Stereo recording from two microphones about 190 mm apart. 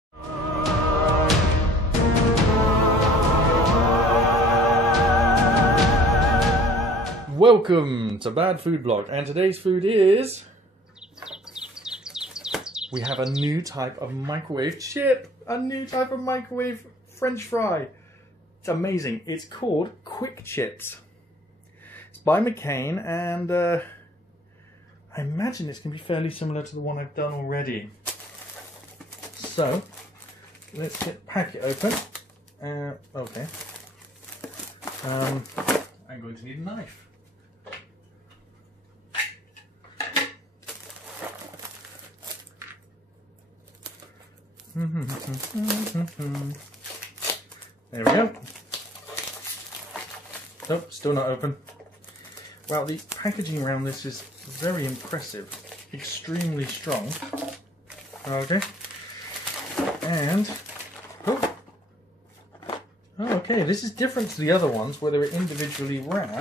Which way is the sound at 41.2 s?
5° right (ahead or behind).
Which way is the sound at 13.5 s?
20° right (ahead or behind).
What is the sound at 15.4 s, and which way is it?
Speech, 20° left (ahead or behind).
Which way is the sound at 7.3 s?
25° right (ahead or behind).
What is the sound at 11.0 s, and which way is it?
Bird, 5° right (ahead or behind).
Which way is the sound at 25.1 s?
15° left (ahead or behind).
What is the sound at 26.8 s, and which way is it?
Speech, 55° left (ahead or behind).